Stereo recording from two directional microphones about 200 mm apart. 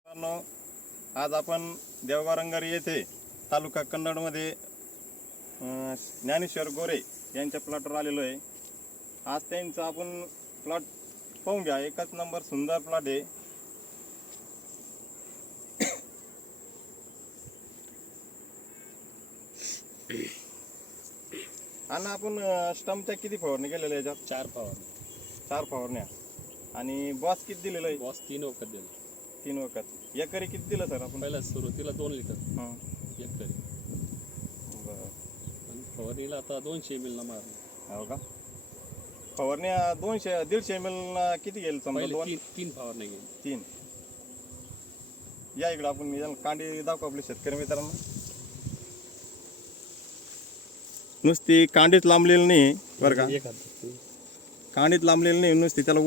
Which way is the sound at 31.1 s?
30° right (ahead or behind).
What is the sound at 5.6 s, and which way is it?
Speech, 10° right (ahead or behind).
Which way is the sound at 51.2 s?
40° left (ahead or behind).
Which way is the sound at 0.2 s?
5° right (ahead or behind).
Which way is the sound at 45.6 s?
5° right (ahead or behind).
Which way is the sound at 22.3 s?
10° right (ahead or behind).